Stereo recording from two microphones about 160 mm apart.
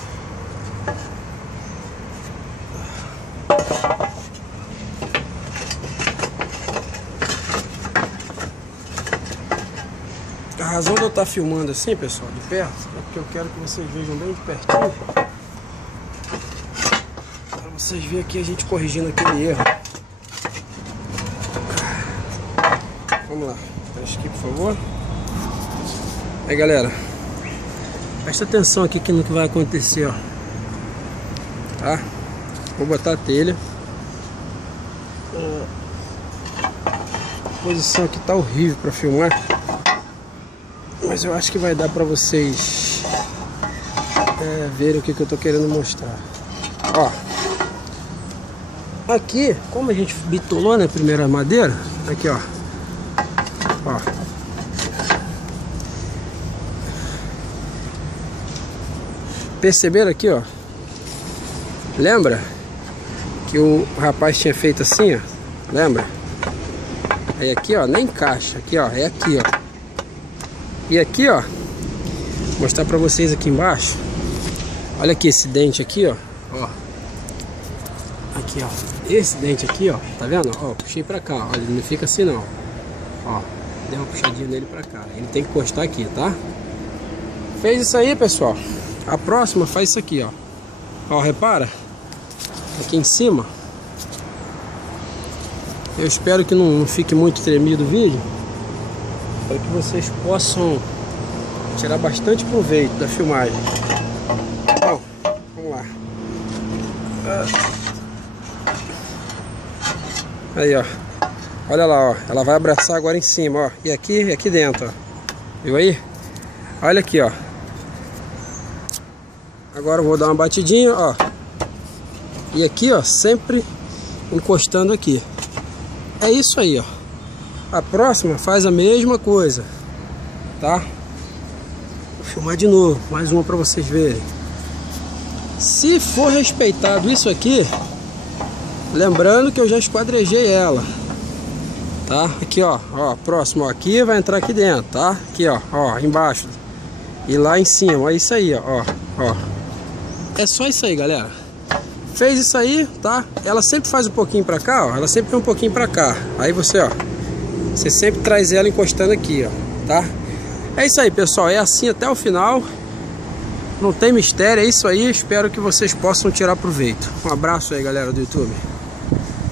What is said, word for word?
A razão de eu estar filmando assim, pessoal, de perto, é porque eu quero que vocês vejam bem de pertinho, para vocês verem aqui a gente corrigindo aquele erro. Vamos lá, fecha aqui, por favor. Aí, galera, presta atenção aqui no que vai acontecer, ó. Tá? Vou botar a telha. A posição aqui tá horrível para filmar, mas eu acho que vai dar para vocês é, verem o que, que eu tô querendo mostrar. Ó, aqui, como a gente bitolou, né, primeira madeira, aqui, ó, ó, perceberam aqui, ó? Lembra que o rapaz tinha feito assim, ó? Lembra? Aí aqui, ó, nem encaixa. Aqui, ó, é aqui, ó. E aqui, ó, vou mostrar pra vocês aqui embaixo. Olha aqui esse dente aqui, ó. Ó. Aqui, ó. Esse dente aqui, ó. Tá vendo? Ó, puxei pra cá. Olha, ele não fica assim, não. Ó, dei uma puxadinha nele pra cá. Ele tem que encostar aqui, tá? Fez isso aí, pessoal. A próxima faz isso aqui, ó. Ó, repara. Aqui em cima. Eu espero que não fique muito tremido o vídeo, para que vocês possam tirar bastante proveito da filmagem. Bom, vamos lá. Aí, ó. Olha lá, ó. Ela vai abraçar agora em cima, ó. E aqui, e aqui dentro, ó. Viu aí? Olha aqui, ó. Agora eu vou dar uma batidinha, ó. E aqui, ó, sempre encostando aqui. É isso aí, ó. A próxima faz a mesma coisa, tá? Vou filmar de novo, mais uma para vocês verem. Se for respeitado isso aqui, lembrando que eu já esquadrejei ela, tá? Aqui, ó, ó, próximo, ó, aqui vai entrar aqui dentro, tá? Aqui, ó, ó, embaixo e lá em cima, é isso aí, ó, ó, ó. É só isso aí, galera. Fez isso aí, tá? Ela sempre faz um pouquinho pra cá, ó. Ela sempre vem um pouquinho pra cá. Aí você, ó, você sempre traz ela encostando aqui, ó, tá? É isso aí, pessoal. É assim até o final. Não tem mistério, é isso aí. Espero que vocês possam tirar proveito. Um abraço aí, galera do YouTube.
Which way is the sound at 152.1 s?
25° left (ahead or behind).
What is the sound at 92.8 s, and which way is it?
Speech, 30° left (ahead or behind).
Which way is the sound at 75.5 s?
30° left (ahead or behind).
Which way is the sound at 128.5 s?
35° left (ahead or behind).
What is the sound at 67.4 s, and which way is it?
Speech, 20° left (ahead or behind).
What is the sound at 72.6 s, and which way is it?
Speech, 5° left (ahead or behind).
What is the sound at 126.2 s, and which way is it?
Speech, 25° left (ahead or behind).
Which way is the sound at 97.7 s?
40° left (ahead or behind).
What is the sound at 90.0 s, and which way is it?
Speech, 55° left (ahead or behind).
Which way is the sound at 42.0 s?
30° left (ahead or behind).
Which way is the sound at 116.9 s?
55° right (ahead or behind).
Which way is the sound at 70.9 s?
15° left (ahead or behind).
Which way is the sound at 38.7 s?
10° left (ahead or behind).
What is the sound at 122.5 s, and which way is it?
Speech, 25° left (ahead or behind).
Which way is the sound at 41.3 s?
10° left (ahead or behind).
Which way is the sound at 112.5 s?
15° left (ahead or behind).